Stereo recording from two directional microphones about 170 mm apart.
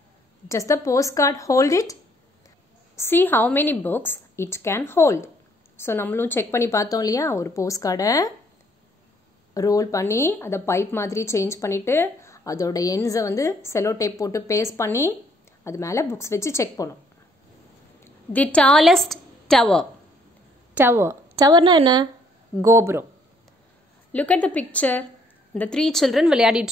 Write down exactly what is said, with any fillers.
Does the postcard hold it? See how many books it can hold. So நம்மளும் check பண்ணி பார்த்தோம் இல்லையா ஒரு போஸ்ட் கார்டை ரோல் பண்ணி அதை பைப் மாதிரி சேஞ்ச் பண்ணிட்டு அதோட எண்ட்ஸை வந்து செலோ டேப் போட்டு பேஸ்ட் பண்ணி அது மேலே புக்ஸ் வச்சு செக் பண்ணோம். தி டாலஸ்ட் டவர். டவர் டவர்னா என்ன? கோபுரம். Look at the picture. The three children விளையாடிட்டு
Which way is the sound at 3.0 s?
15° left (ahead or behind).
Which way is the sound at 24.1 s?
10° left (ahead or behind).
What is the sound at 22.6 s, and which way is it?
Speech, 15° right (ahead or behind).